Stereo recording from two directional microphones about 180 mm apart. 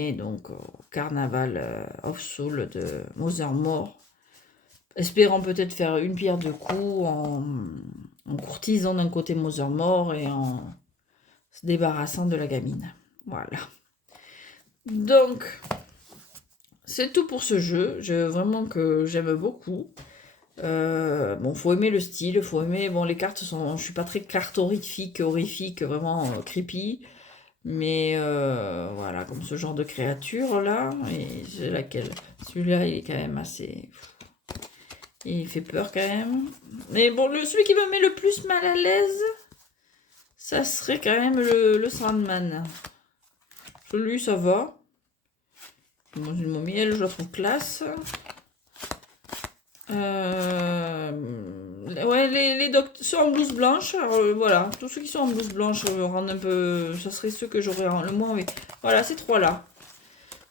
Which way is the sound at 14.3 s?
45° left (ahead or behind).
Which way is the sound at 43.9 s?
45° left (ahead or behind).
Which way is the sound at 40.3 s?
45° left (ahead or behind).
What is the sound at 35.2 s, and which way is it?
Speech, 45° left (ahead or behind).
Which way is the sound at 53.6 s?
45° left (ahead or behind).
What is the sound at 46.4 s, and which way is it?
Speech, 45° left (ahead or behind).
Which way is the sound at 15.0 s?
50° left (ahead or behind).